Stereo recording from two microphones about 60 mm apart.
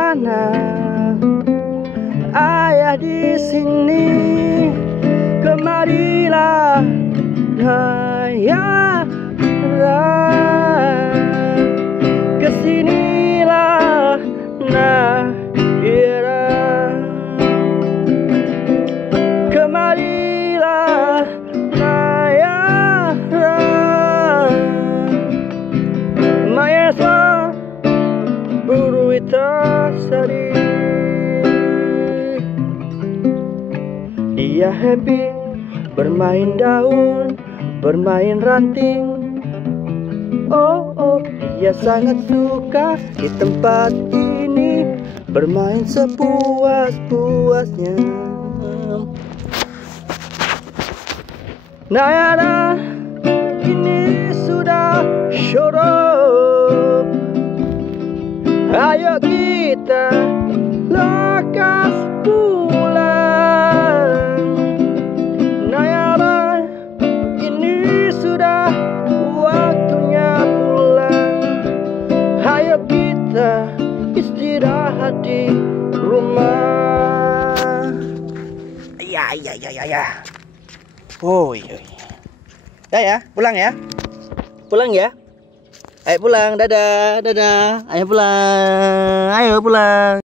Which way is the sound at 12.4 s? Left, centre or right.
Right.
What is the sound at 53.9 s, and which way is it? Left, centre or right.
Music, right.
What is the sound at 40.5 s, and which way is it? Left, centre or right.
Music, right.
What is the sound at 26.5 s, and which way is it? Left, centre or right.
Music, right.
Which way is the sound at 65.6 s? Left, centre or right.
Right.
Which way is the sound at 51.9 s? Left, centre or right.
Right.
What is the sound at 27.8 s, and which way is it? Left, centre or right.
Music, centre.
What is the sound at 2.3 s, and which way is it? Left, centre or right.
Music, right.